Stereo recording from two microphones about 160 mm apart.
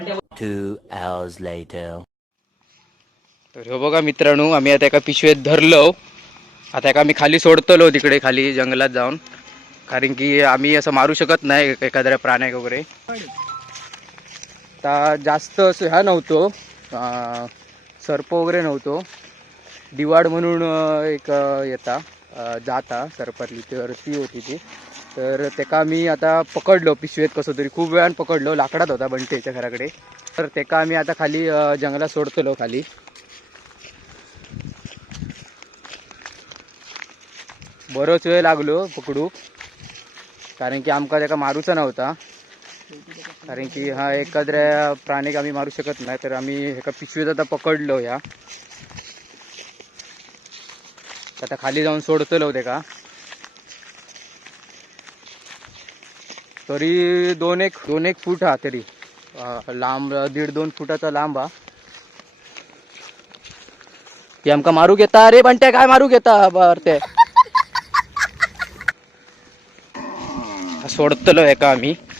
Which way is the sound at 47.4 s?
5° right (ahead or behind).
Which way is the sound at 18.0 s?
15° right (ahead or behind).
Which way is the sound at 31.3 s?
25° right (ahead or behind).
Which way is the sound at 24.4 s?
40° right (ahead or behind).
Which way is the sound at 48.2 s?
50° right (ahead or behind).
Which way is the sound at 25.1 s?
20° right (ahead or behind).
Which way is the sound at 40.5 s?
25° right (ahead or behind).